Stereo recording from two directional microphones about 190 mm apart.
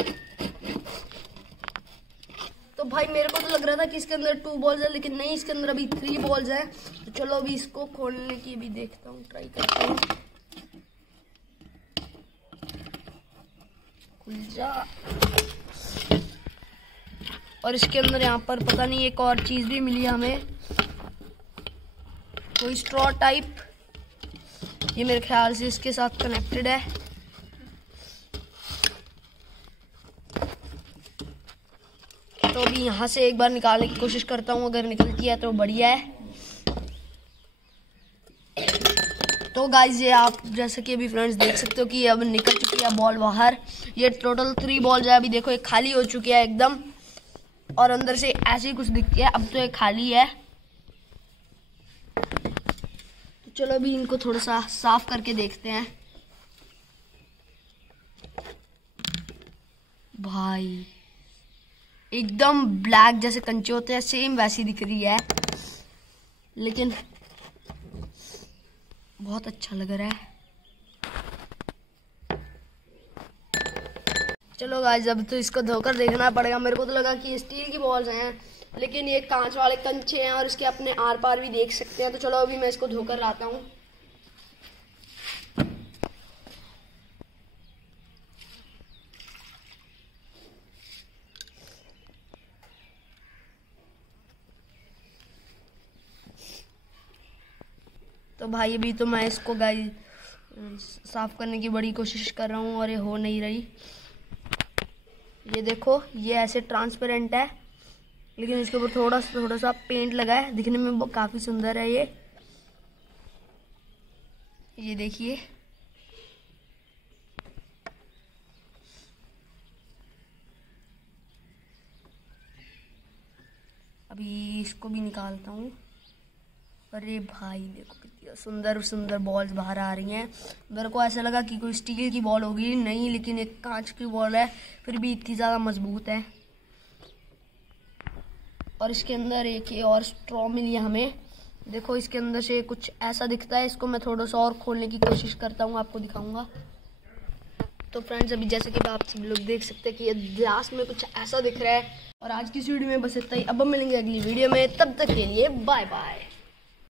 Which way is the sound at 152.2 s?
20° left (ahead or behind).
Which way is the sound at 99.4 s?
10° left (ahead or behind).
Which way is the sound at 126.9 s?
10° right (ahead or behind).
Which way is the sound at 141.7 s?
15° right (ahead or behind).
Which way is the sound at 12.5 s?
35° right (ahead or behind).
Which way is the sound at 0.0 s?
35° right (ahead or behind).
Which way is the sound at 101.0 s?
Centre (ahead or behind).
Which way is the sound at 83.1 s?
35° right (ahead or behind).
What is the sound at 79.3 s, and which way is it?
A woman's voice, 25° right (ahead or behind).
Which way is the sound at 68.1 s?
15° left (ahead or behind).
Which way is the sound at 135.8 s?
15° right (ahead or behind).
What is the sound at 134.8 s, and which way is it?
Speech, 10° right (ahead or behind).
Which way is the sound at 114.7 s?
Centre (ahead or behind).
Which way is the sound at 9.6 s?
30° right (ahead or behind).